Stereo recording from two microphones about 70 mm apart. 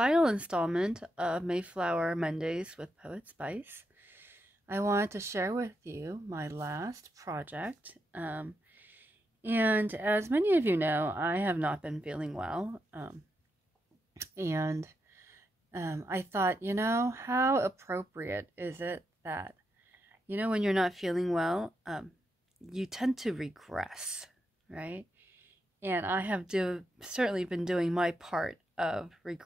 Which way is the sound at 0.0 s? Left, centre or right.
Centre.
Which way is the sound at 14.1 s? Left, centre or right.
Right.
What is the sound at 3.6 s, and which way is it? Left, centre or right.
Speech, right.